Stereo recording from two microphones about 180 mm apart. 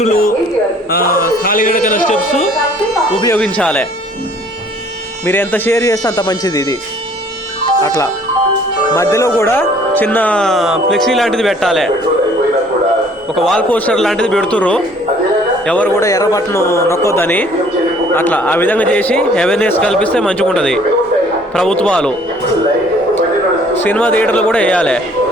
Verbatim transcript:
కాలిగడకల steps ఉపయోగించాలి. మీరు ఎంత షేర్ చేస్తే అంత మంచిది. ఇది అట్లా మధ్యలో కూడా చిన్న ఫ్లెక్సీ లాంటిది పెట్టాలి. ఒక వాల్ పోస్టర్ లాంటిది పెడుతుర్రు, ఎవరు కూడా ఎర్రబట్టను నొక్కొద్దని. అట్లా ఆ విధంగా చేసి అవేర్నెస్ కల్పిస్తే మంచిగా ఉంటుంది. ప్రభుత్వాలు సినిమా థియేటర్లు కూడా వేయాలి.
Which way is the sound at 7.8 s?
15° left (ahead or behind).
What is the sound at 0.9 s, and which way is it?
A man's voice, 55° left (ahead or behind).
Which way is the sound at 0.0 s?
50° left (ahead or behind).